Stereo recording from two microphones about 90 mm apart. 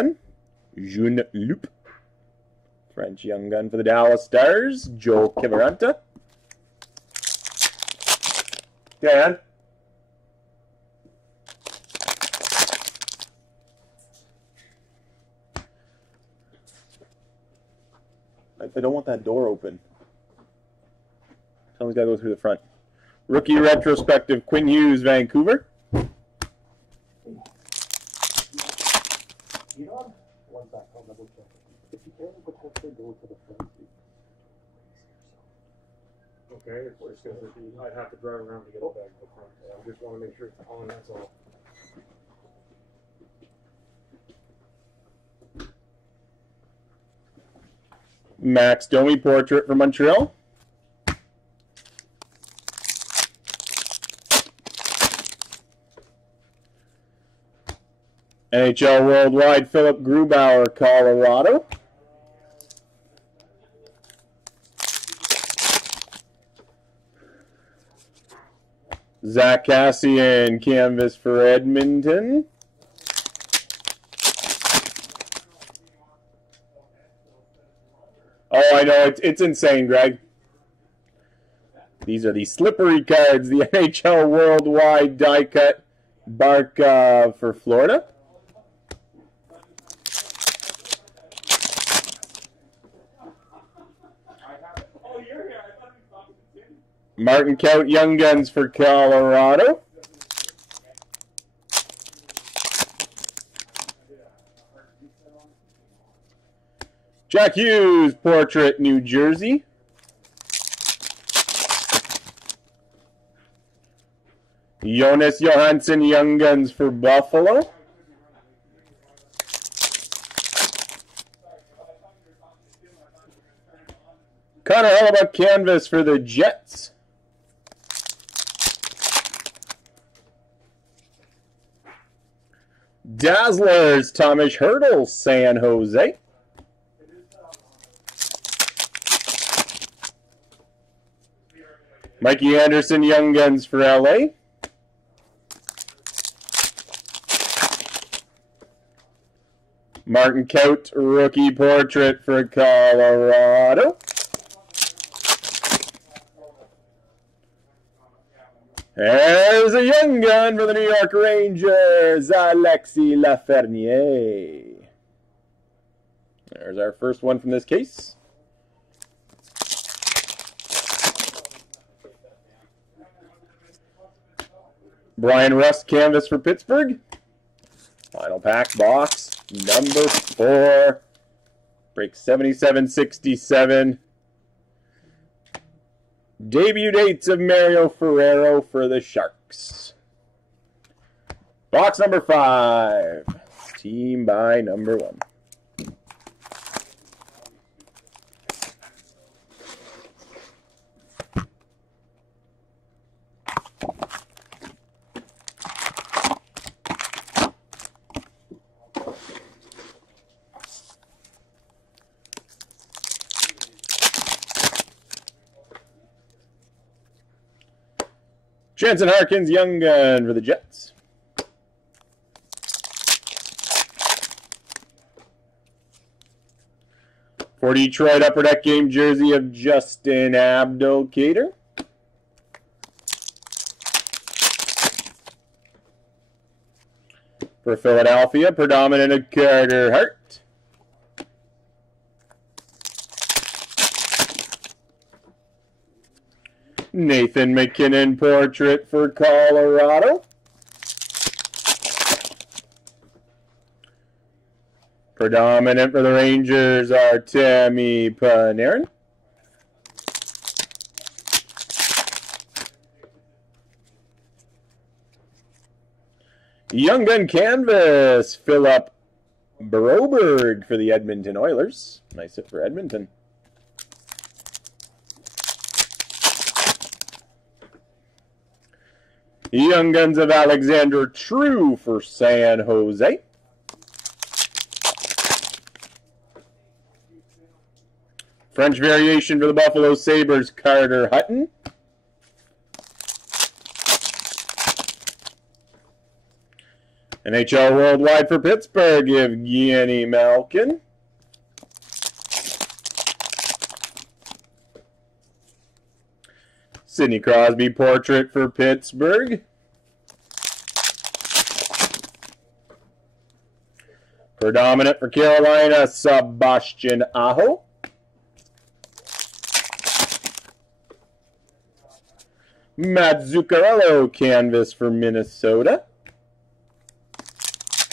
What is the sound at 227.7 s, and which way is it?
A man's voice, centre (ahead or behind).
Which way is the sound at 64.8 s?
Centre (ahead or behind).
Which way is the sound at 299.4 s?
Centre (ahead or behind).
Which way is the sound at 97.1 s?
5° right (ahead or behind).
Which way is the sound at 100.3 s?
10° right (ahead or behind).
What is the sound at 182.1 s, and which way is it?
Speech, 5° left (ahead or behind).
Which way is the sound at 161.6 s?
30° right (ahead or behind).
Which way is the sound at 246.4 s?
Centre (ahead or behind).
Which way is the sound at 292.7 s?
10° right (ahead or behind).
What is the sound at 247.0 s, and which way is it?
A man's voice, 5° right (ahead or behind).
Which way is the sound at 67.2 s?
Centre (ahead or behind).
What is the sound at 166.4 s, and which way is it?
Speech, 5° left (ahead or behind).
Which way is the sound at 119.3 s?
10° right (ahead or behind).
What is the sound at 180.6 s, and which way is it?
Speech, 30° right (ahead or behind).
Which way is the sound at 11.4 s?
5° right (ahead or behind).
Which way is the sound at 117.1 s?
5° left (ahead or behind).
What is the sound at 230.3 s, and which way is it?
A man's voice, centre (ahead or behind).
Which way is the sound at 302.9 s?
10° right (ahead or behind).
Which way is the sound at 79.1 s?
Centre (ahead or behind).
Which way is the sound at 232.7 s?
10° right (ahead or behind).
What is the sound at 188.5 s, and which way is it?
Speech, 5° right (ahead or behind).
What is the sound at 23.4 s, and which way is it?
Speech, centre (ahead or behind).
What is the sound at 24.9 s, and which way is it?
Speech, centre (ahead or behind).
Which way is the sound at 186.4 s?
10° right (ahead or behind).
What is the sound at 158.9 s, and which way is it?
A man's voice, 5° right (ahead or behind).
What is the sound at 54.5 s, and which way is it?
Crumpling, 5° right (ahead or behind).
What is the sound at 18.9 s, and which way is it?
Speech, 25° right (ahead or behind).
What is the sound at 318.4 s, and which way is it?
Crumpling, centre (ahead or behind).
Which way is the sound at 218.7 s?
5° right (ahead or behind).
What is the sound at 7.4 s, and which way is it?
Crumpling, 5° right (ahead or behind).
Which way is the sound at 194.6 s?
5° right (ahead or behind).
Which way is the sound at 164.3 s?
20° right (ahead or behind).